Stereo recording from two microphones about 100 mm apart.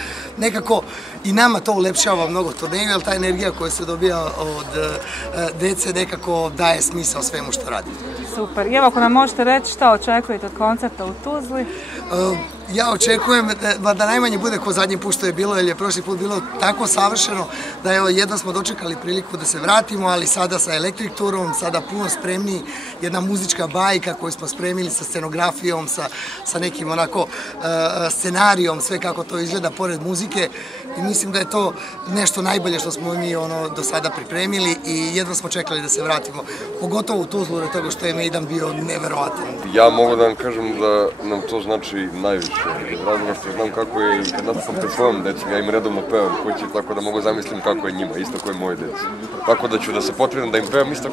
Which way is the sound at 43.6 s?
5° right (ahead or behind).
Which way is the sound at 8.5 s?
20° left (ahead or behind).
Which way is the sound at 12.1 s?
Centre (ahead or behind).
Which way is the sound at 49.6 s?
Centre (ahead or behind).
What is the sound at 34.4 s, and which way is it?
Speech, centre (ahead or behind).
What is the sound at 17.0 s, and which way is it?
A man's voice, 5° left (ahead or behind).